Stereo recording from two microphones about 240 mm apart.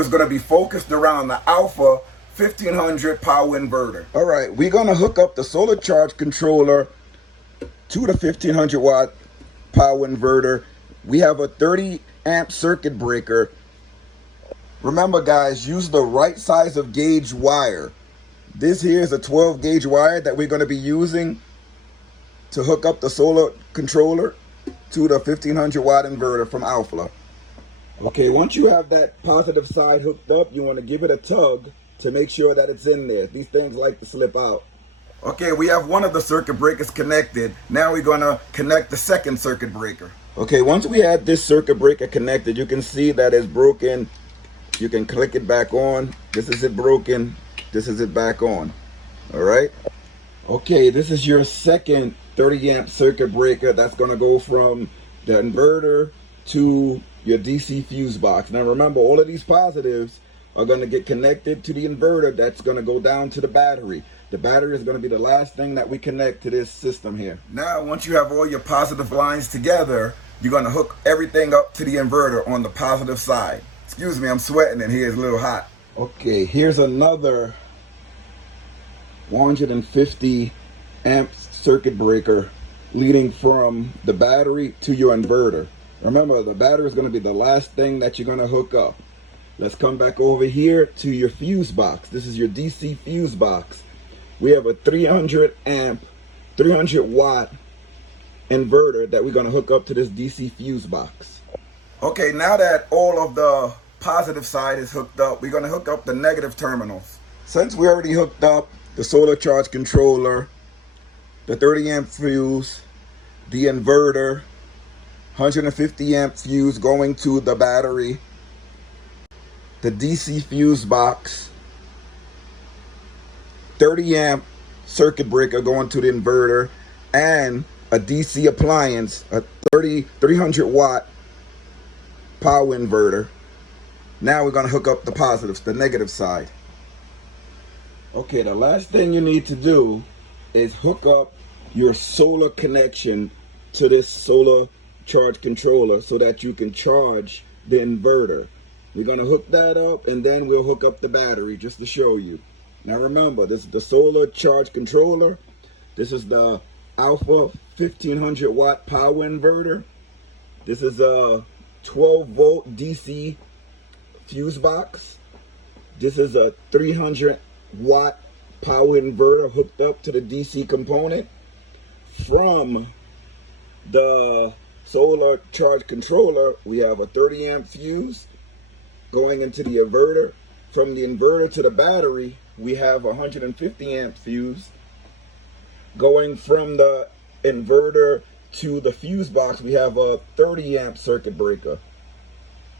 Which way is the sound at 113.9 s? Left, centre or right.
Right.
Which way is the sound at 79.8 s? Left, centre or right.
Right.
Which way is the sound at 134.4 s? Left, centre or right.
Centre.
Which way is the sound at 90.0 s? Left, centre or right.
Right.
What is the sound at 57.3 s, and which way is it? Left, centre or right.
Speech, right.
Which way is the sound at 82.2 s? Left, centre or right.
Right.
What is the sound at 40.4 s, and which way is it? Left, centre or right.
Speech, centre.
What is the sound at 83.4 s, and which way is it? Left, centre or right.
Speech, right.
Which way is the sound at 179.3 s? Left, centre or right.
Right.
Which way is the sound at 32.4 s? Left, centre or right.
Right.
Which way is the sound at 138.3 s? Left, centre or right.
Right.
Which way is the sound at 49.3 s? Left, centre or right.
Centre.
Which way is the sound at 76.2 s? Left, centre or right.
Right.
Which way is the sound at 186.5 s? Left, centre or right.
Right.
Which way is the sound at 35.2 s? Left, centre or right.
Centre.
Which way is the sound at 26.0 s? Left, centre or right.
Centre.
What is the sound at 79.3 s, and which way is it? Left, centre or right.
Speech, right.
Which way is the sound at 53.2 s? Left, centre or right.
Right.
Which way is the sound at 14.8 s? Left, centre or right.
Centre.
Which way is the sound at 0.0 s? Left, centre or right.
Centre.